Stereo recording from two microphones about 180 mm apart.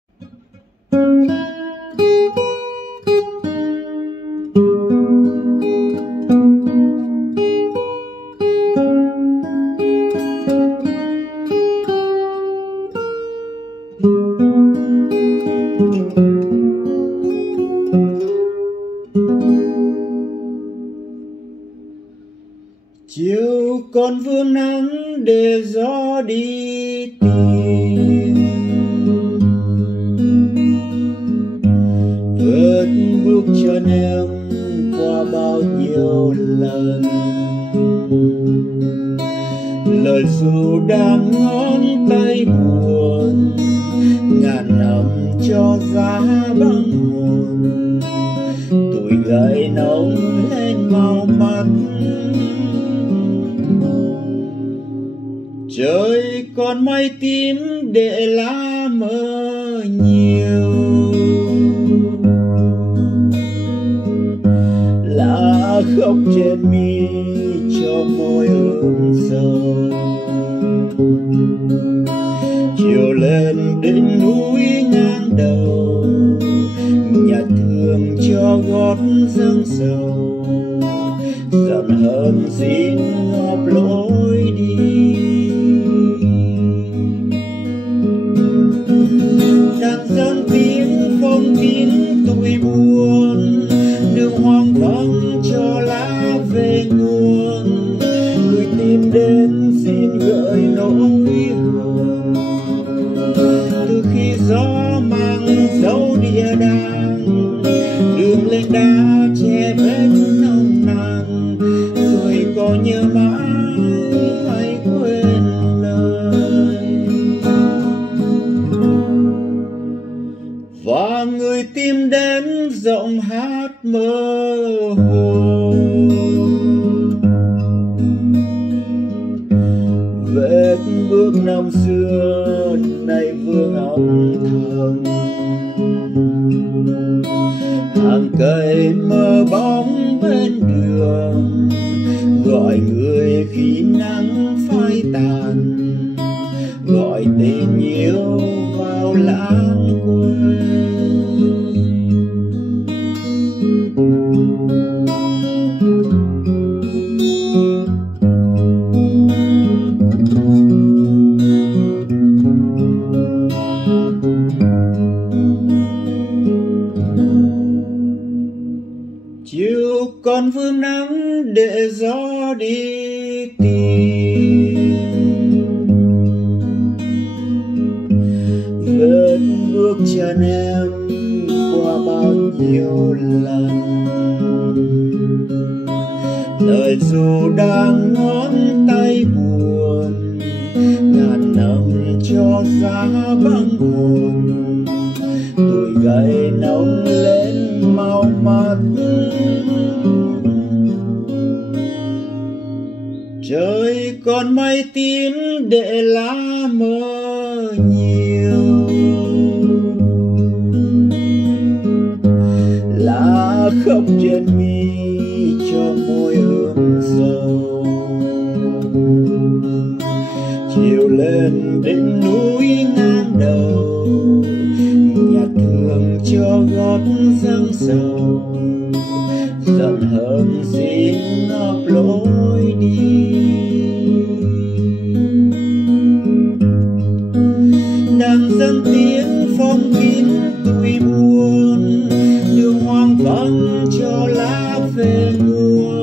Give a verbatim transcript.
Chiều con vương nắng để gió đi tìm, vượt bước chân em qua bao nhiêu lần. Lời ru đàn ngón tay buồn, ngàn năm cho giá băng hồn. Tuổi gầy nóng lên màu mắt, trời còn mây tím để lá mơ nhiều. Lá khóc trên mi cho môi ươm sầu. Chiều lên đỉnh núi ngang đầu, nhà thương cho gót dâng sầu. Giận hờn xin ngọc lối đi. Đàn dân tiếng không tiếng tuổi buồn, đường hoang vắng cho lá về nguồn. Người tìm đến xin gợi nỗi hồn, từ khi gió mang dấu địa đàng. Đường lên đá che vết nồng nàn, người có nhớ mãi hay quên lời. Và người tìm đến giọng hát mơ hồ, vết bước năm xưa nay vương âm thầm. Hàng cây mơ bóng bên đường, gọi người khi nắng phai tàn. Gọi tình yêu vào lãng quên. Chiều còn vương nắng để gió đi tìm, vết bước chân em qua bao nhiêu lần. Lời ru đang ngón tay buồn, ngàn năm cho giá băng hồn. Tuổi gầy nóng lên mau mắt, trời còn mây tím để lá mơ nhiều. Lá khóc trên mi cho môi ươm sầu. Chiều lên đỉnh núi ngang đầu, nhà thương cho gót dâng sầu. Giận hờn xin ngọc lối đi. Đàn dân tiếng phong kín tuổi buồn, đường hoang vắng cho lá về nguồn.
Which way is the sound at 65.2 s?
Centre (ahead or behind).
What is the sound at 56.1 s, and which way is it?
Mantra, centre (ahead or behind).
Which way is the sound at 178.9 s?
5° left (ahead or behind).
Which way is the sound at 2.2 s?
20° right (ahead or behind).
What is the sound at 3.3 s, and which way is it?
Music, 25° right (ahead or behind).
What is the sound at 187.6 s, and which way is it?
Music, centre (ahead or behind).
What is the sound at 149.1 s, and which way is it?
Music, centre (ahead or behind).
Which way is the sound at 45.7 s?
5° right (ahead or behind).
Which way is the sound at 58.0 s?
Centre (ahead or behind).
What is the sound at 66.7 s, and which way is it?
Music, centre (ahead or behind).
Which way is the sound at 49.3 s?
5° right (ahead or behind).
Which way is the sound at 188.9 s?
Centre (ahead or behind).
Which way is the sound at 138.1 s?
5° right (ahead or behind).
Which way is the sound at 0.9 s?
20° right (ahead or behind).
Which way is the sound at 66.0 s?
15° right (ahead or behind).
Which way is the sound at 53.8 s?
25° right (ahead or behind).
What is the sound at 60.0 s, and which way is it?
Mantra, 10° right (ahead or behind).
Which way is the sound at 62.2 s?
25° right (ahead or behind).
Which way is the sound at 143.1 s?
10° right (ahead or behind).